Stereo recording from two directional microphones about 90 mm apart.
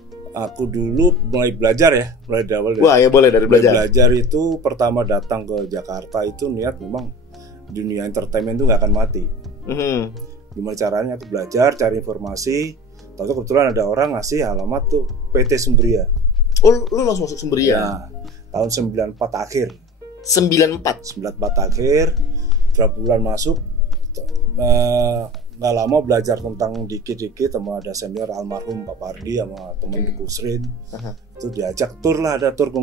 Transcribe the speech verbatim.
Aku dulu mulai belajar ya, mulai dari awal. Wah, ya boleh dari belajar. Belajar itu pertama datang ke Jakarta itu niat memang dunia entertainment itu nggak akan mati. Mm-hmm. Gimana caranya aku belajar, cari informasi. Tahu kebetulan ada orang ngasih alamat tuh P T Sembria. Oh, lu langsung masuk Sembria? Ya, tahun sembilan puluh empat akhir. sembilan puluh empat? sembilan puluh empat akhir. Berapa bulan masuk, nggak uh, lama belajar tentang dikit-dikit sama ada senior almarhum Pak Pardi sama temen Kusrin. Uh-huh. Itu diajak tur lah, ada tur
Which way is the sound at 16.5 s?
35° left (ahead or behind).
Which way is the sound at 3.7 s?
40° right (ahead or behind).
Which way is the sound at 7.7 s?
40° right (ahead or behind).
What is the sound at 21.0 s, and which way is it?
Speech, 40° right (ahead or behind).